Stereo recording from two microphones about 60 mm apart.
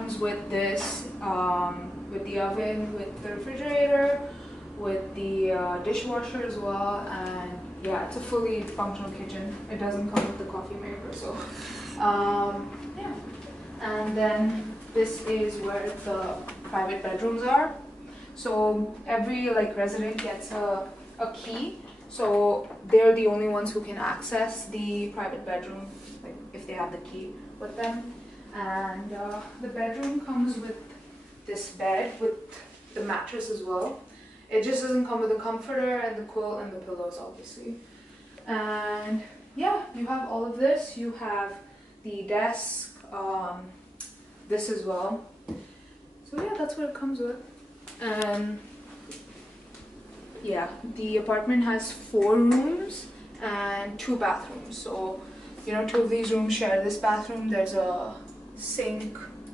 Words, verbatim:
with this, um, with the oven, with the refrigerator, with the uh, dishwasher as well, and yeah, it's a fully functional kitchen. It doesn't come with the coffee maker, so um, yeah. And then this is where the private bedrooms are. So every like resident gets a, a key, so they're the only ones who can access the private bedroom, like if they have the key with them. And uh, the bedroom comes with this bed with the mattress as well. It just doesn't come with a comforter and the quilt and the pillows, obviously. And yeah, you have all of this. You have the desk, um, this as well. So yeah, that's what it comes with. And yeah, the apartment has four rooms and two bathrooms. So, you know, two of these rooms share this bathroom. There's a sink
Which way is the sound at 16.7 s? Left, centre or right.
Centre.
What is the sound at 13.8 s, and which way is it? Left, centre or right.
Speech, centre.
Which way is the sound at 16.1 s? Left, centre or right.
Centre.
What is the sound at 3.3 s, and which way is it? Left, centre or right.
Speech, centre.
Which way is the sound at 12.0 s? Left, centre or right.
Centre.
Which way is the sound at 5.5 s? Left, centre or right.
Centre.